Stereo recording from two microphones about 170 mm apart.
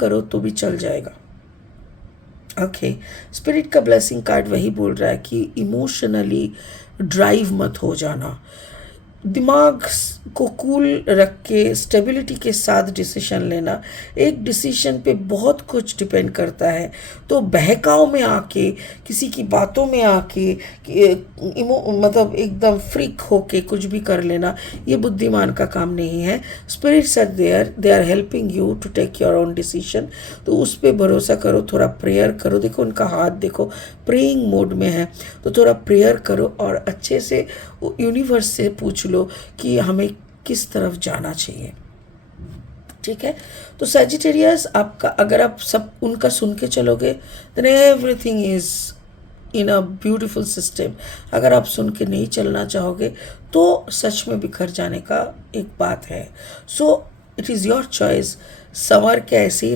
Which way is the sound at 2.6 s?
45° left (ahead or behind).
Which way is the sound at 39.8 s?
50° left (ahead or behind).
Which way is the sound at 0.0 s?
45° left (ahead or behind).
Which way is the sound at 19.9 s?
55° left (ahead or behind).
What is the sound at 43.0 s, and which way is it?
Speech, 45° left (ahead or behind).